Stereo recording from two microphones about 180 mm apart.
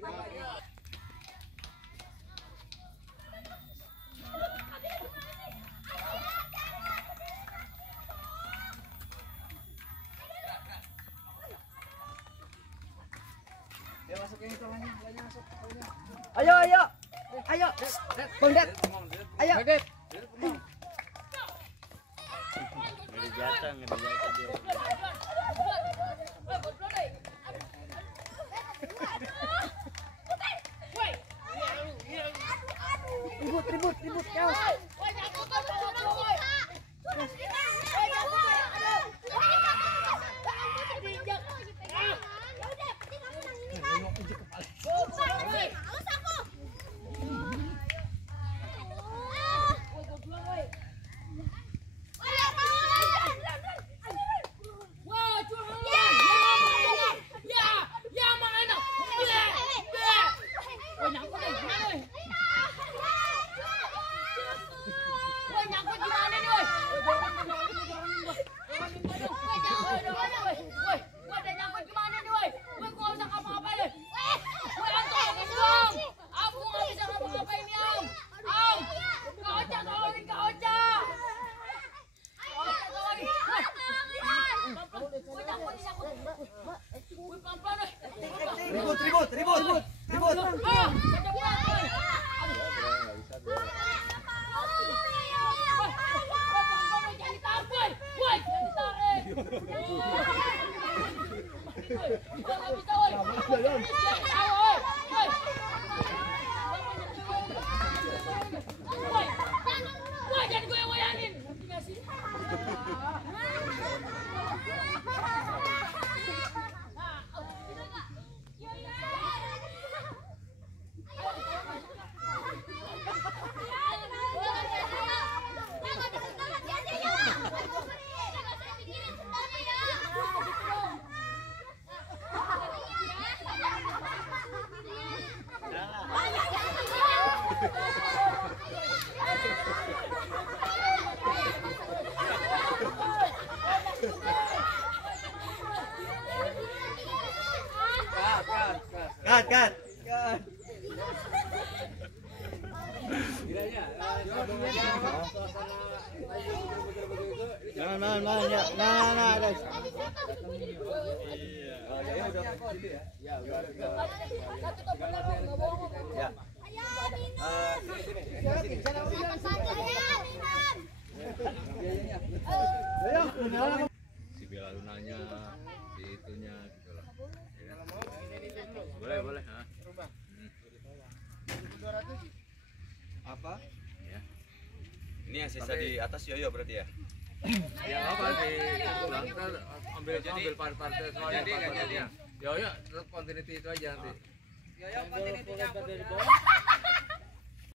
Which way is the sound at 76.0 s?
Centre (ahead or behind).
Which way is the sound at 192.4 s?
25° right (ahead or behind).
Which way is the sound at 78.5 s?
10° right (ahead or behind).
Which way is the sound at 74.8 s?
5° right (ahead or behind).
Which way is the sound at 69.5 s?
5° right (ahead or behind).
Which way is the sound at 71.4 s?
5° right (ahead or behind).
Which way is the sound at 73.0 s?
5° right (ahead or behind).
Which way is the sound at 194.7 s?
70° right (ahead or behind).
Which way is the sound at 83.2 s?
Centre (ahead or behind).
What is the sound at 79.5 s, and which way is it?
Chatter, 10° right (ahead or behind).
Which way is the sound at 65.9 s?
5° right (ahead or behind).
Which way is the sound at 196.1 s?
20° right (ahead or behind).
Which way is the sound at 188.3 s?
30° right (ahead or behind).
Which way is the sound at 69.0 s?
30° right (ahead or behind).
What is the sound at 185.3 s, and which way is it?
Speech, 30° right (ahead or behind).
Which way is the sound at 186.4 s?
15° right (ahead or behind).